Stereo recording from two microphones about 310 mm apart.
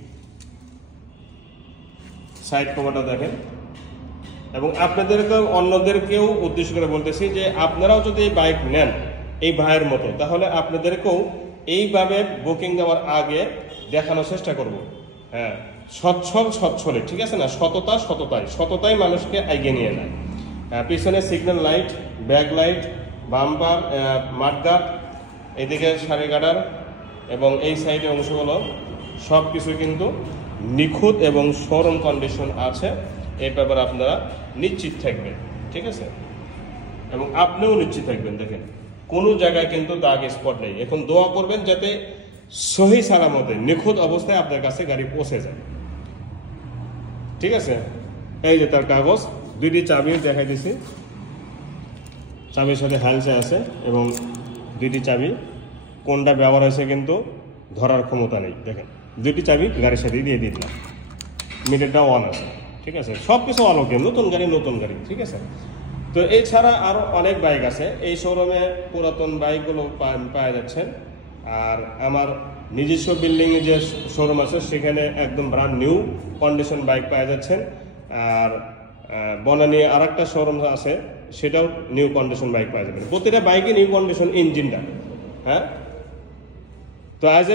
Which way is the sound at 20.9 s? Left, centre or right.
Left.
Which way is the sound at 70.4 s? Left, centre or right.
Centre.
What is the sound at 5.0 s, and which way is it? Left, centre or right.
Speech, centre.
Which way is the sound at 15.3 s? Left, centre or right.
Centre.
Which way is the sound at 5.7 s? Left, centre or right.
Left.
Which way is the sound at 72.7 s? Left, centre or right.
Left.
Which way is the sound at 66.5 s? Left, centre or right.
Left.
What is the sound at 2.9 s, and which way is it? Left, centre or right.
Speech, centre.